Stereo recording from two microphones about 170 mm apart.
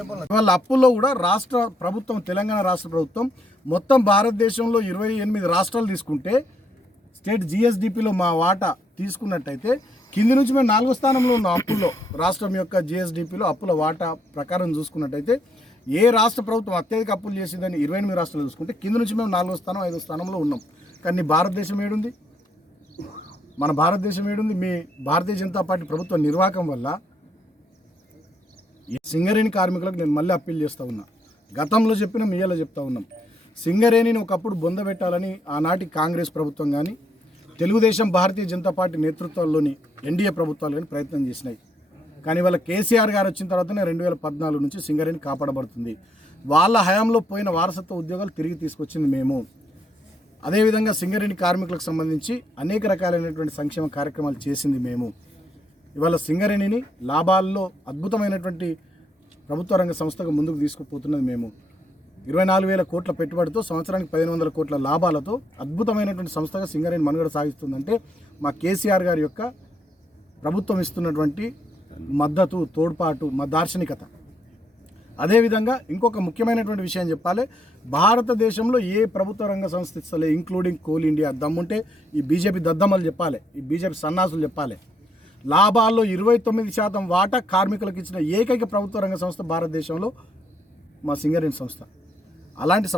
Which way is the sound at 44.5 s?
35° left (ahead or behind).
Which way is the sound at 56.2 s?
10° left (ahead or behind).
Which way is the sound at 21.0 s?
5° left (ahead or behind).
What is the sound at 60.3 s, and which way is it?
Speech, 10° left (ahead or behind).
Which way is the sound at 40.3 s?
25° left (ahead or behind).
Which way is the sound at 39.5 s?
Centre (ahead or behind).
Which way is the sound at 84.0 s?
15° left (ahead or behind).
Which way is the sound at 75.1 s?
10° left (ahead or behind).